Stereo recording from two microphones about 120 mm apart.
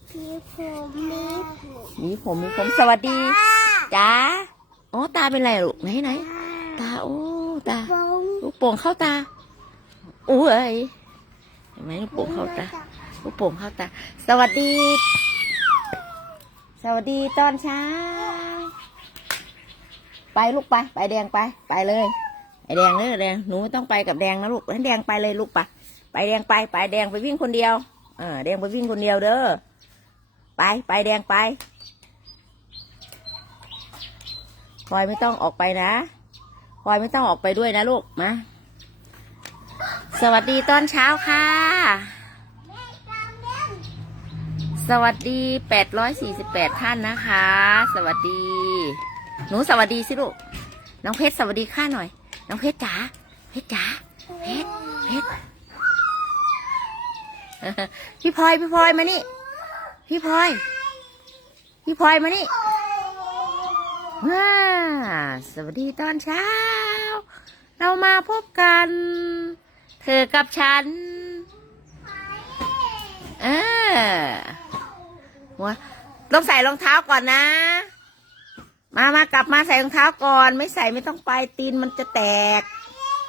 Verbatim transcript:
มีผมมีผมมีผมมีผมสวัสดีจ้าอ๋อตาเป็นไรลูกไหนไหนตาโอ้ตาลูกโป่งเข้าตาอุ้ยเห็นไหมลูกโป่งเข้าตาลูกโป่งเข้าตาสวัสดีสวัสดีตอนเช้าไปลูกไปไปแดงไปไปเลยไอแดงเลยแดงหนูไม่ต้องไปกับแดงนะลูกให้แดงไปเลยลูกไปไปแดงไปไปแดงไปวิ่งคนเดียวเออแดงไปวิ่งคนเดียวเด้อไปไปแดงไปพลอยไม่ต้องออกไปนะพลอยไม่ต้องออกไปด้วยนะลูกมาสวัสดีตอนเช้าค่ะสวัสดีแปดร้อยสี่สิบแปดท่านนะคะสวัสดีหนูสวัสดีสิลูกน้องเพชรสวัสดีข้าหน่อยน้องเพชรจ๋าเพชรจ๋าเพชรเพชรพี่พลอยพี่พลอยมานี่พี่พลอยพี่พลอยมานี่ว้าสวัสดีตอนเช้าเรามาพบกันเธอกับฉันเออว่าต้องใส่รองเท้าก่อนนะมามากลับมาใส่รองเท้าก่อนไม่ใส่ไม่ต้องไปตีนมันจะแตก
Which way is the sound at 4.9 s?
35° left (ahead or behind).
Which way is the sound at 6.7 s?
30° left (ahead or behind).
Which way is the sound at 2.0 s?
25° left (ahead or behind).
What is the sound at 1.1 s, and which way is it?
A child's voice, 70° left (ahead or behind).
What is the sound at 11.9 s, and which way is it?
Speech, centre (ahead or behind).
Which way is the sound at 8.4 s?
35° left (ahead or behind).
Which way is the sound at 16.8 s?
20° left (ahead or behind).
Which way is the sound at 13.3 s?
10° left (ahead or behind).